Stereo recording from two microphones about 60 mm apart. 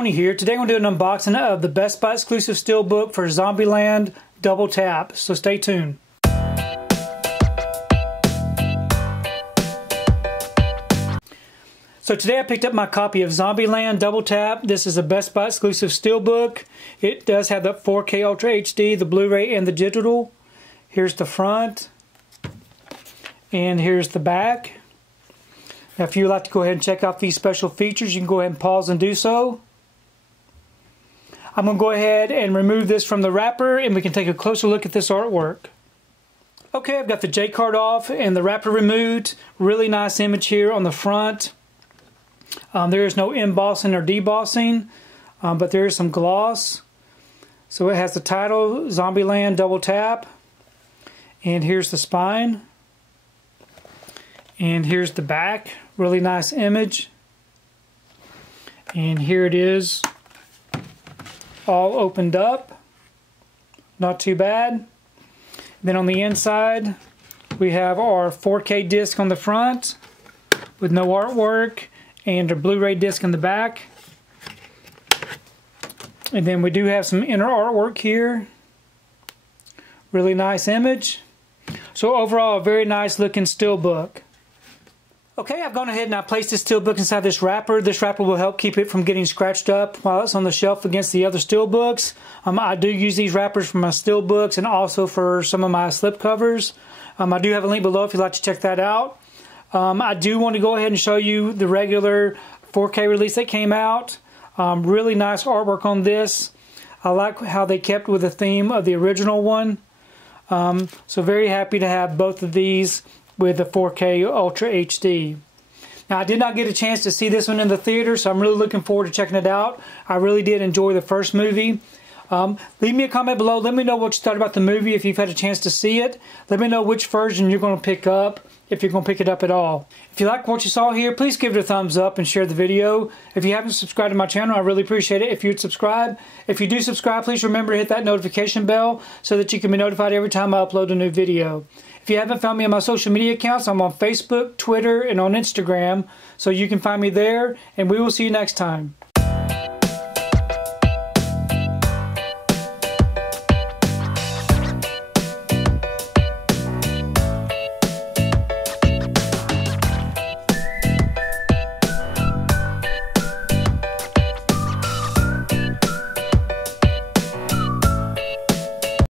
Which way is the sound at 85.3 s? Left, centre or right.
Left.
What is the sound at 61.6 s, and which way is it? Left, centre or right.
Speech, left.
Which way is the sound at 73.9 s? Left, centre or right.
Centre.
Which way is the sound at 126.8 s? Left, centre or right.
Left.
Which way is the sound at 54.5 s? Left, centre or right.
Left.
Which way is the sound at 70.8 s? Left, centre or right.
Left.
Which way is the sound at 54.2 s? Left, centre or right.
Left.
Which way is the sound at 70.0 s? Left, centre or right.
Centre.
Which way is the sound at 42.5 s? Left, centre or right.
Left.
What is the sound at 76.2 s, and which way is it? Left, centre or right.
Speech, left.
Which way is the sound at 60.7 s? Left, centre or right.
Centre.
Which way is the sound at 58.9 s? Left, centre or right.
Left.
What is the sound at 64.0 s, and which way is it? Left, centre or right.
Speech, left.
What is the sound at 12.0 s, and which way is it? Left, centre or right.
Speech, left.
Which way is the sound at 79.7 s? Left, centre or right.
Left.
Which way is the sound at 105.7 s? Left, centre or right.
Left.